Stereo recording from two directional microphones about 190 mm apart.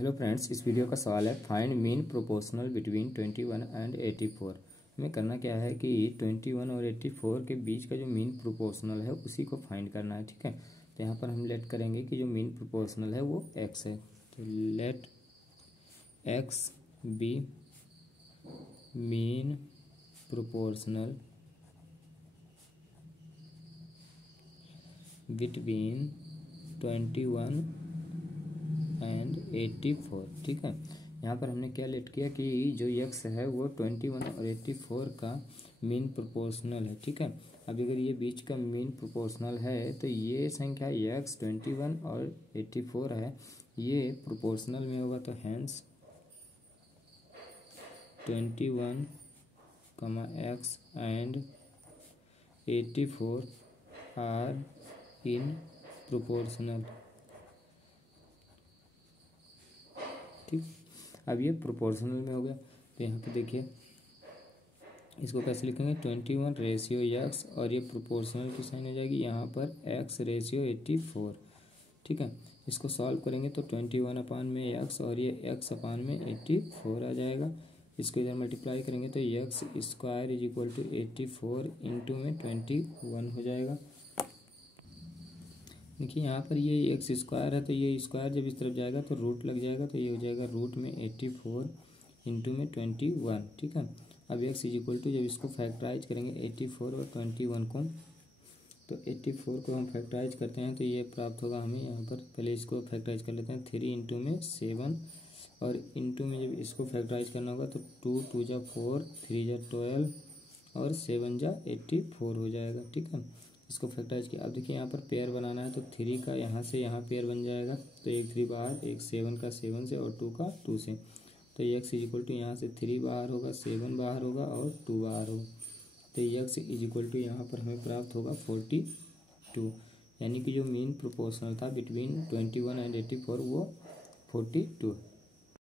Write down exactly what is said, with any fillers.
Hello friends, इस video का सवाल है find mean proportional between twenty one and eighty four. हमें करना क्या है कि ट्वेंटी वन और एटी फोर के बीच का जो मीन प्रोपोर्शनल है उसी को फाइंड करना है। ठीक है, तो यहाँ पर हम लेट करेंगे कि जो मीन प्रोपोर्शनल है वो एक्स है। तो late x B mean proportional between twenty one and eighty four. ठीक है, यहाँ पर हमने क्या लेट किया कि जो एक्स है वो ट्वेंटी वन और एटी फोर का मीन प्रोपोर्शनल है। ठीक है, अब अगर ये बीच का मीन प्रोपोर्शनल है तो ये संख्या एक्स ट्वेंटी वन और एटी फोर है, ये प्रोपोर्शनल में होगा। तो hence twenty one comma x and eighty four are in proportional. ठीक, अब ये प्रोपोर्शनल में हो गया। तो यहाँ पे देखिए इसको कैसे लिखेंगे, ट्वेंटी वन रेशियो एक्स और ये प्रोपोर्शनल की साइन हो जाएगी यहाँ पर एक्स रेशियो एटी फोर। ठीक है, इसको सॉल्व करेंगे तो ट्वेंटी वन अपान में एक्स और ये एक्स अपान में एटी फोर आ जाएगा। इसको इधर मल्टीप्लाई करेंगे तो x square is equal to eighty four into में ट्वेंटी वन हो जाएगा। देखिए यहाँ पर ये एक्स स्क्वायर है तो ये स्क्वायर जब इस तरफ जाएगा तो रूट लग जाएगा, तो ये हो जाएगा रूट में एटी फोर इंटू में ट्वेंटी वन। ठीक है, अब एक्स इज इक्वल टू जब इसको फैक्टराइज करेंगे एटी फोर और ट्वेंटी वन को, तो एटी फोर को हम फैक्टराइज करते हैं तो ये प्राप्त होगा हमें। यहाँ पर पहले इसको फैक्टराइज कर लेते हैं, थ्री इंटू में सेवन और इंटू में जब इसको फैक्टराइज करना होगा तो टू टू जा फोर, थ्री जा ट्वेल्व और सेवन जा एट्टी फोर हो जाएगा। ठीक है, इसको फैक्टराइज किया। अब देखिए यहाँ पर पेयर बनाना है तो थ्री का यहाँ से यहाँ पेयर बन जाएगा, तो एक थ्री बाहर, एक सेवन का सेवन से और टू का टू से। तो एक्स इज इक्वल टू यहाँ से थ्री बाहर होगा, सेवन बाहर होगा और टू बाहर होगा। तो एक्स इज इक्वल टू यहाँ पर हमें प्राप्त होगा फोर्टी टू, यानी कि जो मीन प्रोपोर्शनल था between twenty one and eighty four वो फोर्टी टू है।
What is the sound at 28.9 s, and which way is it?
Speech, 30° left (ahead or behind).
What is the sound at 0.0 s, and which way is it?
Speech, 20° left (ahead or behind).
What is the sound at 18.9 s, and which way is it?
Speech, 30° left (ahead or behind).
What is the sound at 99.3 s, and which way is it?
Speech, 30° left (ahead or behind).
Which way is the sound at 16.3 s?
35° left (ahead or behind).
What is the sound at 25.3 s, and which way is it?
Speech, 30° left (ahead or behind).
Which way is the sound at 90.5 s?
25° left (ahead or behind).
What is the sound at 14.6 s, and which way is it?
Speech, 35° left (ahead or behind).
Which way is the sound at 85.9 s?
30° left (ahead or behind).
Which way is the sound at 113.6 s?
25° left (ahead or behind).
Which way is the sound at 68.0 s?
30° left (ahead or behind).